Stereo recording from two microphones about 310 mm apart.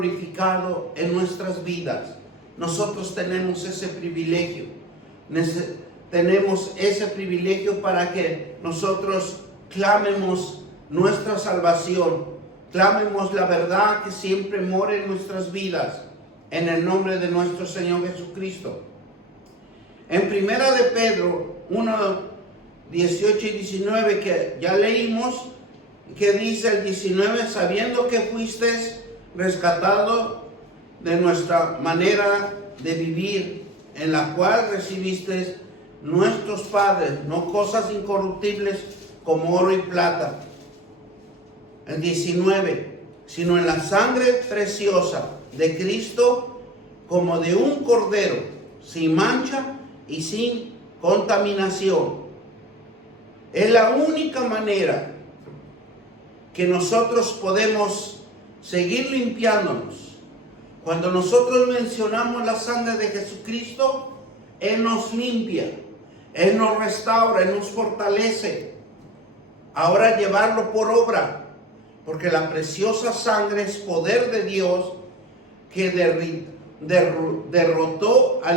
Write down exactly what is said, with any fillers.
glorificado en nuestras vidas. Nosotros tenemos ese privilegio. Nece- tenemos ese privilegio para que nosotros clamemos nuestra salvación. Clamemos la verdad que siempre mora en nuestras vidas. En el nombre de nuestro Señor Jesucristo. En Primera de Pedro uno, dieciocho y diecinueve, que ya leímos, que dice el diecinueve, sabiendo que fuisteis rescatado de nuestra manera de vivir, en la cual recibisteis nuestros padres, no cosas incorruptibles como oro y plata. El diecinueve, sino en la sangre preciosa de Cristo, como de un cordero, sin mancha y sin contaminación. Es la única manera que nosotros podemos seguir limpiándonos. Cuando nosotros mencionamos la sangre de Jesucristo, Él nos limpia, Él nos restaura, Él nos fortalece. Ahora llevarlo por obra, porque la preciosa sangre es poder de Dios que derrotó al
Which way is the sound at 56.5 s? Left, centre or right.
Centre.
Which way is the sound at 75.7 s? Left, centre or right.
Centre.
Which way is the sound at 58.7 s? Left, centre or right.
Centre.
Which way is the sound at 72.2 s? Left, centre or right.
Centre.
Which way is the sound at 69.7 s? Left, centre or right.
Centre.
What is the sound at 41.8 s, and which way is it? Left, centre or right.
A man's voice, centre.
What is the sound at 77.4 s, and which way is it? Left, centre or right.
A man's voice, centre.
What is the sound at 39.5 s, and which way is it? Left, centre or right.
A man's voice, centre.